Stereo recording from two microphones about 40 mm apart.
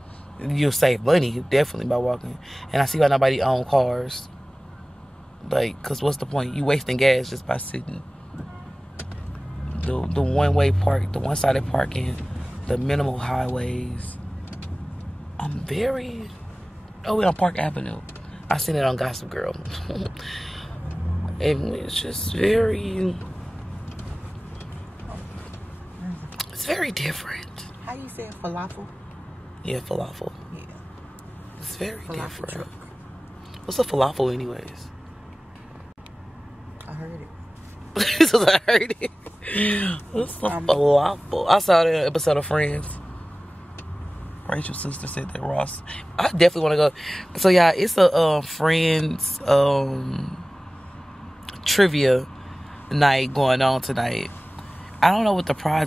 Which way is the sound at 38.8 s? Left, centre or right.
Left.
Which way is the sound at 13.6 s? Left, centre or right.
Centre.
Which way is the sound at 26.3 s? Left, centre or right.
Centre.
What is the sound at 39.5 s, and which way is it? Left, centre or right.
Speech, left.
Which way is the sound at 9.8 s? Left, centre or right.
Left.